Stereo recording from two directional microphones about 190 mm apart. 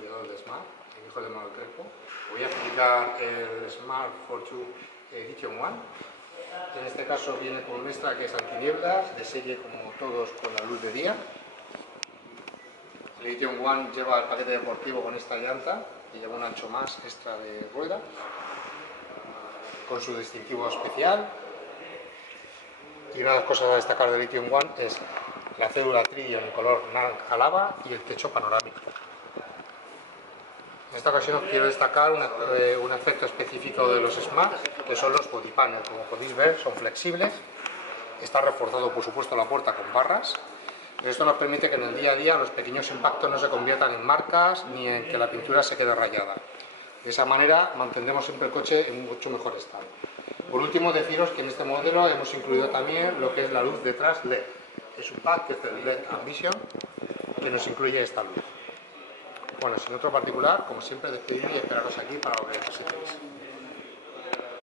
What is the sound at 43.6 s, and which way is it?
A man's voice, 30° left (ahead or behind).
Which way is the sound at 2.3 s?
15° left (ahead or behind).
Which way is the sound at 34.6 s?
15° left (ahead or behind).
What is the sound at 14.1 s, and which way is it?
Speech, 15° left (ahead or behind).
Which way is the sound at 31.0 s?
20° left (ahead or behind).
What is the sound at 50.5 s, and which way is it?
Speech, 15° left (ahead or behind).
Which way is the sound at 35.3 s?
30° left (ahead or behind).